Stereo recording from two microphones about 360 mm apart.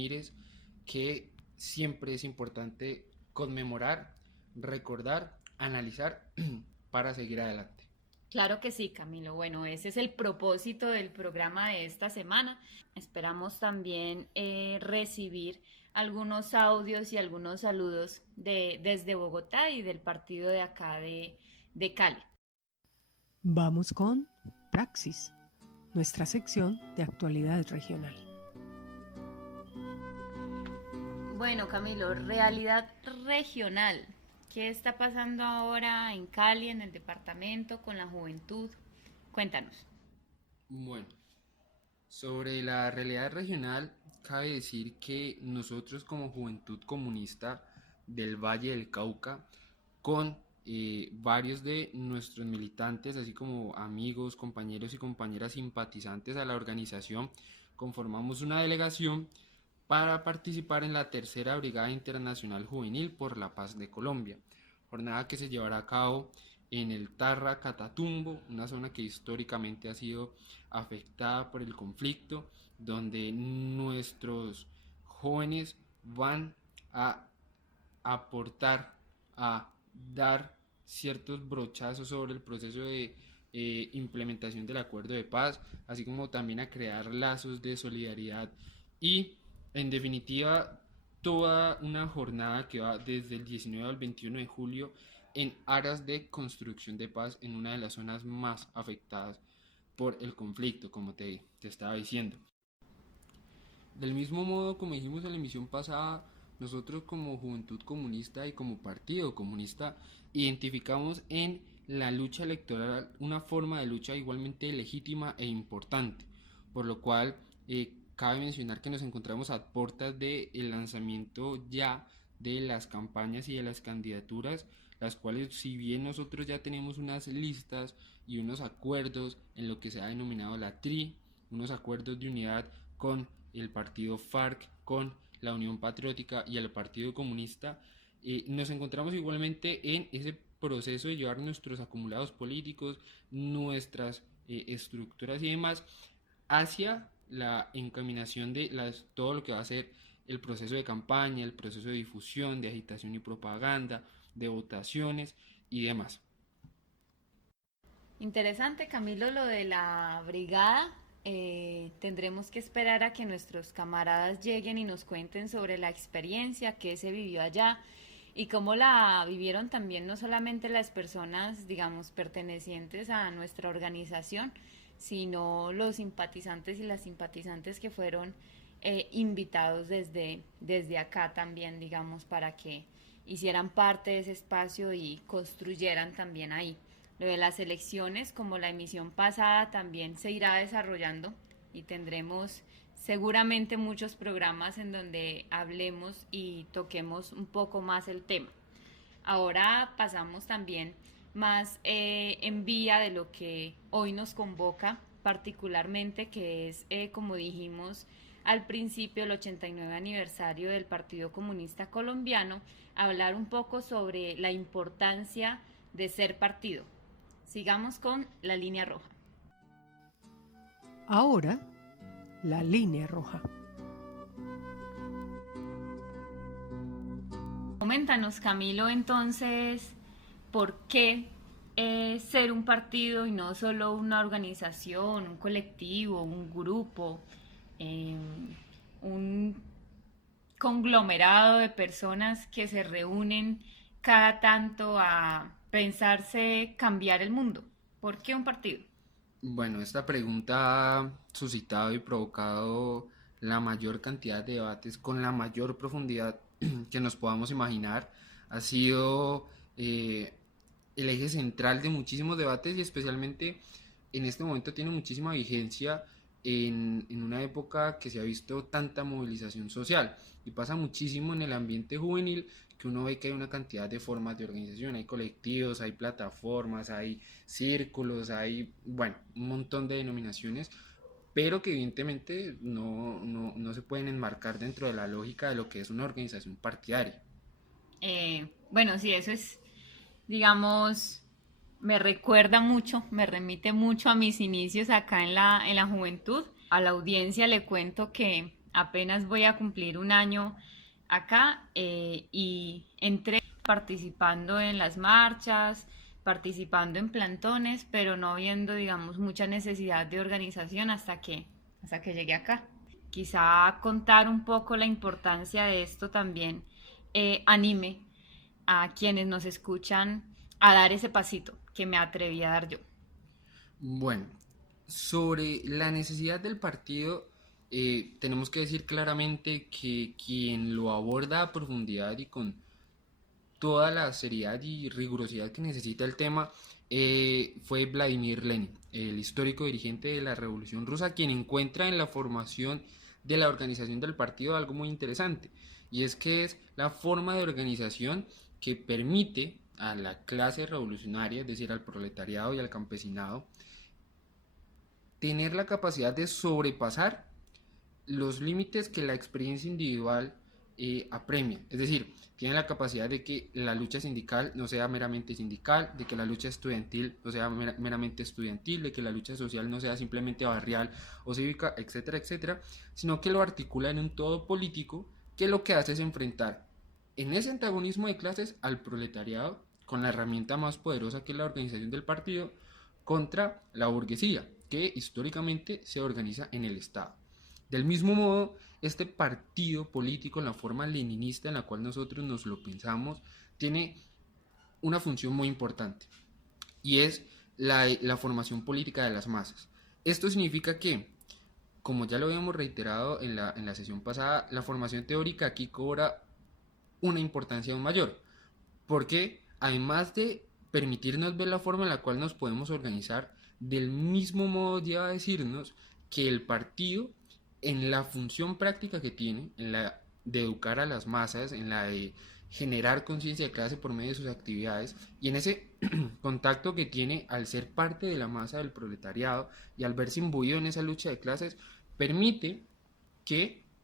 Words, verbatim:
que siempre es importante conmemorar, recordar, analizar para seguir adelante. Claro que sí, Camilo. Bueno, ese es el propósito del programa de esta semana. Esperamos también eh, recibir algunos audios y algunos saludos de, desde Bogotá y del partido de acá de, de Cali. Vamos con Praxis, nuestra sección de actualidad regional. Bueno, Camilo, realidad regional. ¿Qué está pasando ahora en Cali, en el departamento, con la juventud? Cuéntanos. Bueno, sobre la realidad regional, cabe decir que nosotros como Juventud Comunista del Valle del Cauca, con eh, varios de nuestros militantes, así como amigos, compañeros y compañeras simpatizantes a la organización, conformamos una delegación para participar en la tercera Brigada Internacional Juvenil por la Paz de Colombia, jornada que se llevará a cabo en el Tarra Catatumbo, una zona que históricamente ha sido afectada por el conflicto, donde nuestros jóvenes van a aportar, a dar ciertos brochazos sobre el proceso de eh, implementación del acuerdo de paz, así como también a crear lazos de solidaridad y en definitiva, toda una jornada que va desde el diecinueve al veintiuno de julio en aras de construcción de paz en una de las zonas más afectadas por el conflicto, como te, te estaba diciendo. Del mismo modo, como dijimos en la emisión pasada, nosotros como Juventud Comunista y como Partido Comunista identificamos en la lucha electoral una forma de lucha igualmente legítima e importante, por lo cual eh, cabe mencionar que nos encontramos a puertas del lanzamiento ya de las campañas y de las candidaturas, las cuales, si bien nosotros ya tenemos unas listas y unos acuerdos en lo que se ha denominado la T R I, unos acuerdos de unidad con el partido FARC, con la Unión Patriótica y el Partido Comunista, eh, nos encontramos igualmente en ese proceso de llevar nuestros acumulados políticos, nuestras eh, estructuras y demás hacia la encaminación de las, todo lo que va a ser el proceso de campaña, el proceso de difusión, de agitación y propaganda, de votaciones y demás. Interesante, Camilo, lo de la brigada. Eh, tendremos que esperar a que nuestros camaradas lleguen y nos cuenten sobre la experiencia que se vivió allá y cómo la vivieron también no solamente las personas, digamos, pertenecientes a nuestra organización, sino los simpatizantes y las simpatizantes que fueron eh, invitados desde, desde acá también, digamos, para que hicieran parte de ese espacio y construyeran también ahí. Lo de las elecciones, como la emisión pasada, también se irá desarrollando y tendremos seguramente muchos programas en donde hablemos y toquemos un poco más el tema. Ahora pasamos también más eh, en vía de lo que hoy nos convoca particularmente, que es, eh, como dijimos al principio, el ochenta y nueve aniversario del Partido Comunista Colombiano, hablar un poco sobre la importancia de ser partido. Sigamos con la línea roja. Ahora, la línea roja. Coméntanos, Camilo, entonces, ¿por qué eh, ser un partido y no solo una organización, un colectivo, un grupo, eh, un conglomerado de personas que se reúnen cada tanto a pensarse cambiar el mundo? ¿Por qué un partido? Bueno, esta pregunta ha suscitado y provocado la mayor cantidad de debates con la mayor profundidad que nos podamos imaginar. Ha sido eh, el eje central de muchísimos debates y especialmente en este momento tiene muchísima vigencia en, en una época que se ha visto tanta movilización social, y pasa muchísimo en el ambiente juvenil, que uno ve que hay una cantidad de formas de organización, hay colectivos, hay plataformas, hay círculos, hay, bueno, un montón de denominaciones, pero que evidentemente no, no, no se pueden enmarcar dentro de la lógica de lo que es una organización partidaria. Eh, bueno, sí, eso es, digamos, me recuerda mucho, me remite mucho a mis inicios acá en la, en la juventud. A la audiencia le cuento que apenas voy a cumplir un año acá eh, y entré participando en las marchas, participando en plantones, pero no viendo, digamos, mucha necesidad de organización hasta que, hasta que llegué acá. Quizá contar un poco la importancia de esto también eh, anime a quienes nos escuchan a dar ese pasito que me atreví a dar yo. Bueno, sobre la necesidad del partido, eh, tenemos que decir claramente que quien lo aborda a profundidad y con toda la seriedad y rigurosidad que necesita el tema eh, fue Vladimir Lenin, el histórico dirigente de la Revolución Rusa, quien encuentra en la formación de la organización del partido algo muy interesante, y es que es la forma de organización que permite a la clase revolucionaria, es decir, al proletariado y al campesinado, tener la capacidad de sobrepasar los límites que la experiencia individual eh, apremia. Es decir, tiene la capacidad de que la lucha sindical no sea meramente sindical, de que la lucha estudiantil no sea mer- meramente estudiantil, de que la lucha social no sea simplemente barrial o cívica, etcétera, etcétera, sino que lo articula en un todo político que lo que hace es enfrentar en ese antagonismo de clases al proletariado con la herramienta más poderosa que es la organización del partido contra la burguesía, que históricamente se organiza en el Estado. Del mismo modo, este partido político en la forma leninista en la cual nosotros nos lo pensamos, tiene una función muy importante, y es la, la formación política de las masas. Esto significa que, como ya lo habíamos reiterado en la, en la sesión pasada, la formación teórica aquí cobra una importancia aún mayor, porque además de permitirnos ver la forma en la cual nos podemos organizar, del mismo modo lleva a decirnos que el partido, en la función práctica que tiene, en la de educar a las masas, en la de generar conciencia de clase por medio de sus actividades, y en ese contacto que tiene al ser parte de la masa del proletariado y al verse imbuido en esa lucha de clases, permite que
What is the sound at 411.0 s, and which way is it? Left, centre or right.
Speech, centre.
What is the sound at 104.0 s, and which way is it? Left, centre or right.
Speech, centre.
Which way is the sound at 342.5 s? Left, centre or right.
Centre.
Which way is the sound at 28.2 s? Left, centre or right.
Centre.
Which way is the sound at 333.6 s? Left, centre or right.
Centre.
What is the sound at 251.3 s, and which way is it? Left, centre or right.
Speech, centre.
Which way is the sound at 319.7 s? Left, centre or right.
Centre.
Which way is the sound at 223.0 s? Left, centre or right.
Left.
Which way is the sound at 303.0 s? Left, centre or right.
Centre.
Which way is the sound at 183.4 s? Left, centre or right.
Right.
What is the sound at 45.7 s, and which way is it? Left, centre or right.
Speech, centre.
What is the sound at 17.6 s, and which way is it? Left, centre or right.
Speech, centre.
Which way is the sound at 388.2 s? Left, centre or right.
Centre.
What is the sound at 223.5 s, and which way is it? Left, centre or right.
Flute, centre.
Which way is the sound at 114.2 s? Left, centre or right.
Centre.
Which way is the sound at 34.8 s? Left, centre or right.
Right.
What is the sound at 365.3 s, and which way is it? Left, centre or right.
Speech, centre.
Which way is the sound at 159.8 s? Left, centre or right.
Right.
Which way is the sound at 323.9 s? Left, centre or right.
Centre.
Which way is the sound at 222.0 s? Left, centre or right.
Centre.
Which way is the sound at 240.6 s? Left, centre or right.
Centre.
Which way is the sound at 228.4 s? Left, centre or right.
Centre.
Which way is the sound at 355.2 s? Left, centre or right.
Centre.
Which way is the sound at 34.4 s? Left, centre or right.
Right.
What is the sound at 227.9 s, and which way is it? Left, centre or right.
Speech, centre.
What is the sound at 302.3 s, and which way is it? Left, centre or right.
Speech, right.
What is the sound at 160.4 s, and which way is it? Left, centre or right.
A woman's voice, right.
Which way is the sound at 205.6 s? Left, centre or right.
Centre.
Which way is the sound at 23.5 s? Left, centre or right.
Centre.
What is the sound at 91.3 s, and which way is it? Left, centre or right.
Speech, centre.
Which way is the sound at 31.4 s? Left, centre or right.
Centre.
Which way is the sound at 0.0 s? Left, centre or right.
Centre.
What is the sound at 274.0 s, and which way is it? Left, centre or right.
Speech, centre.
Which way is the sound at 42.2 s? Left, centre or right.
Centre.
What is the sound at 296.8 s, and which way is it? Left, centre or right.
A woman's voice, centre.